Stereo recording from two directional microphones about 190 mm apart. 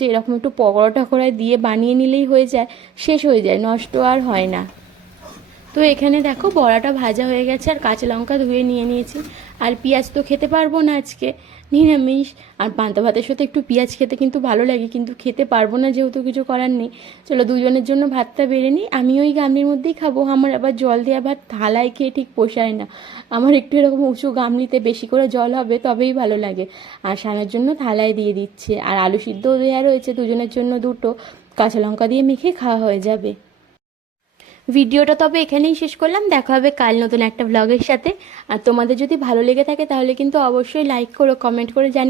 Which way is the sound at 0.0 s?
25° right (ahead or behind).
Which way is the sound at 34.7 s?
40° right (ahead or behind).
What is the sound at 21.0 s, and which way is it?
A woman's voice, 35° right (ahead or behind).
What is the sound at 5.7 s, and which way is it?
A woman's voice, 40° right (ahead or behind).